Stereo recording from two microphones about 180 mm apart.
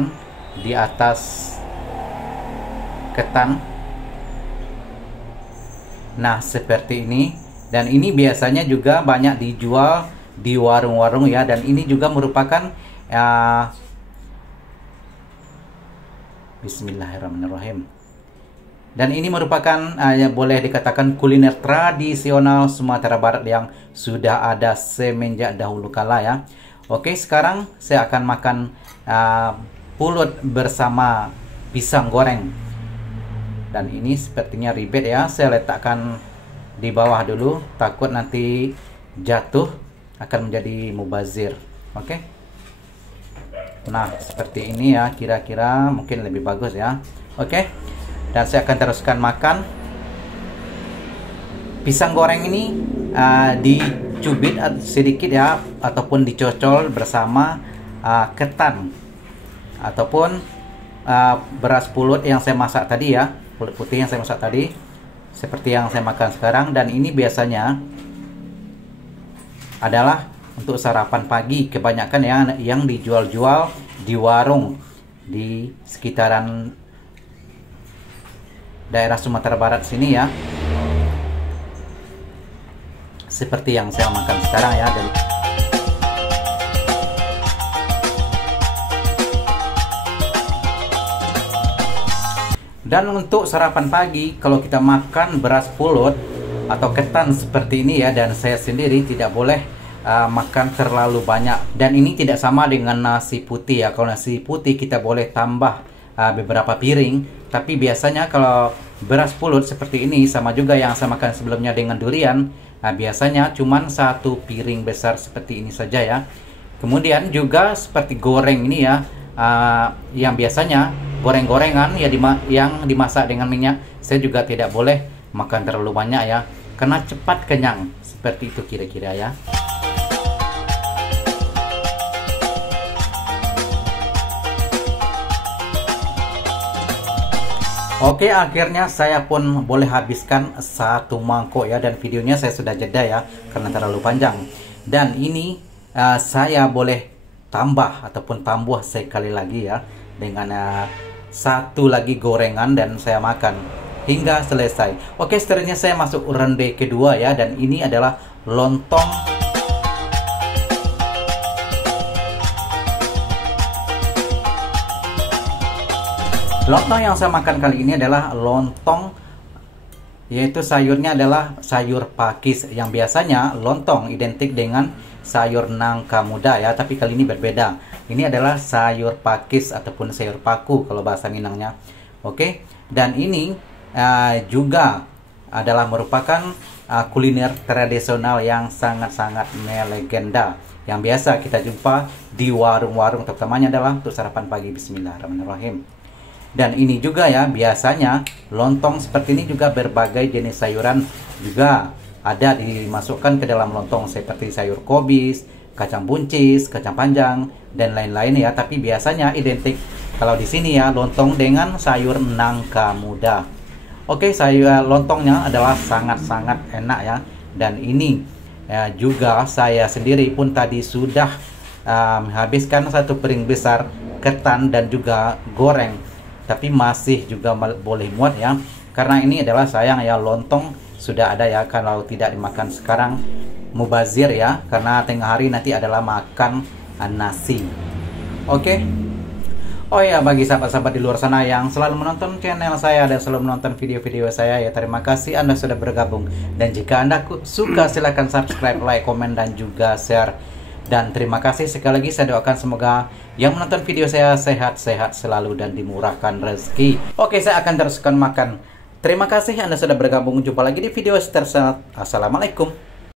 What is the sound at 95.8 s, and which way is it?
Speech, 10° left (ahead or behind).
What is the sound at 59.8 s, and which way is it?
Speech, 10° left (ahead or behind).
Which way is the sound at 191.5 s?
10° left (ahead or behind).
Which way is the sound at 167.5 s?
10° left (ahead or behind).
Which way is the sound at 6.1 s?
10° left (ahead or behind).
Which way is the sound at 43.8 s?
Centre (ahead or behind).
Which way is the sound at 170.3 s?
10° left (ahead or behind).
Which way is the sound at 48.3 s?
5° left (ahead or behind).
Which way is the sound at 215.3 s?
10° left (ahead or behind).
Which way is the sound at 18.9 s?
10° left (ahead or behind).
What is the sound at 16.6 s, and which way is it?
Speech, 10° left (ahead or behind).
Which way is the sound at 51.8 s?
10° left (ahead or behind).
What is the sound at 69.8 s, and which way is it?
Speech, 10° left (ahead or behind).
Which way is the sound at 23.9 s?
10° left (ahead or behind).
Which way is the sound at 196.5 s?
15° left (ahead or behind).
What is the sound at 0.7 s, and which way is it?
Vehicle, 10° left (ahead or behind).